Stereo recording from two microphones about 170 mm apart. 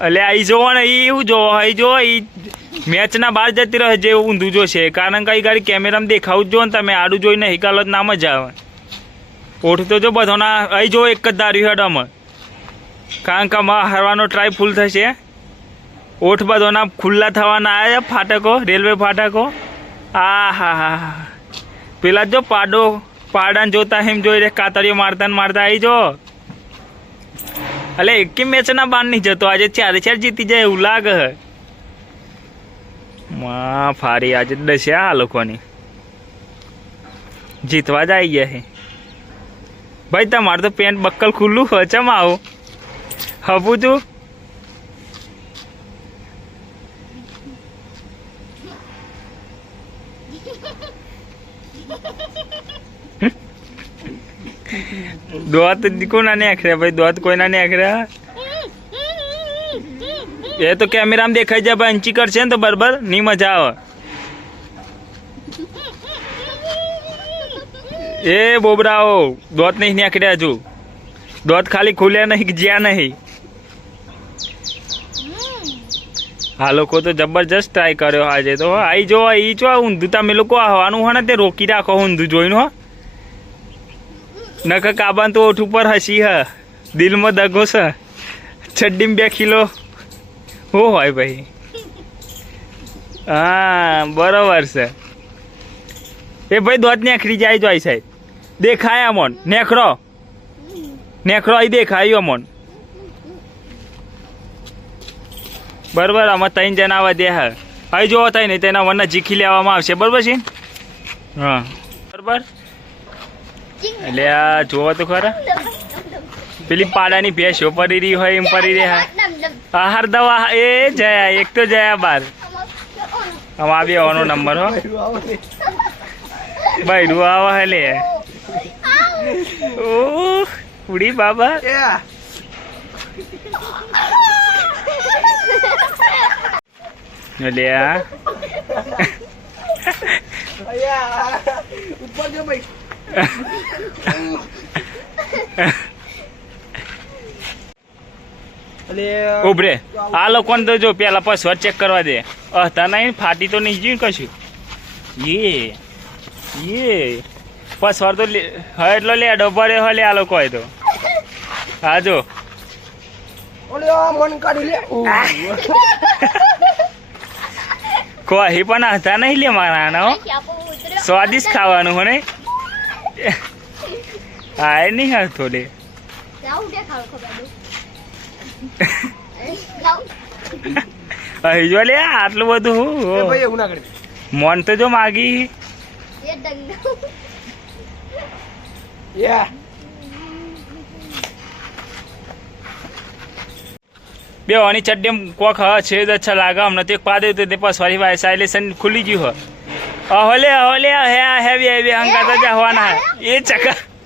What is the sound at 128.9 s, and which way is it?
Children playing, 35° left (ahead or behind).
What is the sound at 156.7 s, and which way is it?
A man's voice, 20° left (ahead or behind).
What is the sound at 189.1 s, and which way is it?
Speech, 35° left (ahead or behind).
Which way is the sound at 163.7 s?
5° left (ahead or behind).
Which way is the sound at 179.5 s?
25° left (ahead or behind).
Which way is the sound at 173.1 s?
5° right (ahead or behind).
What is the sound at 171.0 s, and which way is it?
A man's voice, 5° right (ahead or behind).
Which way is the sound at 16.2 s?
Centre (ahead or behind).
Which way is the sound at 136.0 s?
40° left (ahead or behind).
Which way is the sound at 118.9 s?
35° left (ahead or behind).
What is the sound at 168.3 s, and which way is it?
A man's voice, 5° right (ahead or behind).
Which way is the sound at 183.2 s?
25° left (ahead or behind).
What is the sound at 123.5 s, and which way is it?
Speech, 5° right (ahead or behind).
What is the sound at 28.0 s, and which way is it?
Speech, 5° right (ahead or behind).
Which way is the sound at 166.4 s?
60° left (ahead or behind).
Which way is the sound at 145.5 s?
5° right (ahead or behind).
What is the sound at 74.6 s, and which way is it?
Bird, 30° right (ahead or behind).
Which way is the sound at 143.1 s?
5° right (ahead or behind).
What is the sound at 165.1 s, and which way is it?
Speech, 10° right (ahead or behind).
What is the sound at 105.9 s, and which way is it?
Speech, 5° right (ahead or behind).